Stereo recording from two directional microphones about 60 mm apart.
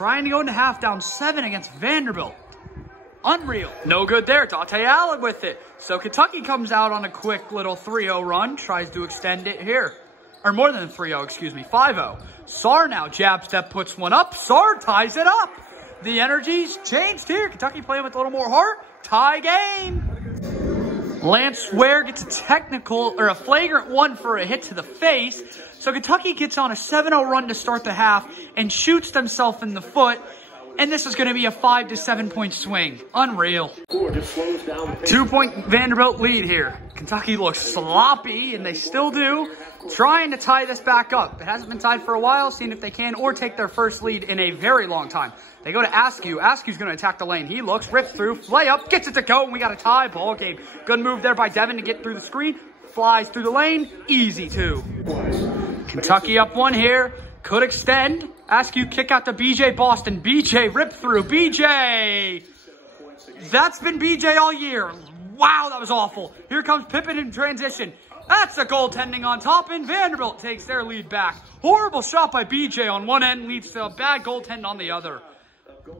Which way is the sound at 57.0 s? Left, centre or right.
Right.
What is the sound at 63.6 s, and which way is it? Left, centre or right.
A man's voice, right.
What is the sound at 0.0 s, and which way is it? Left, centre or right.
A man's voice, right.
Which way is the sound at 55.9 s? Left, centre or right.
Right.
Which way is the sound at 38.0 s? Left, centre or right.
Right.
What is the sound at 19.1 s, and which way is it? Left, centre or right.
A woman's voice, right.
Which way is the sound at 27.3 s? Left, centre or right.
Right.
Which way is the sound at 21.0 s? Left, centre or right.
Right.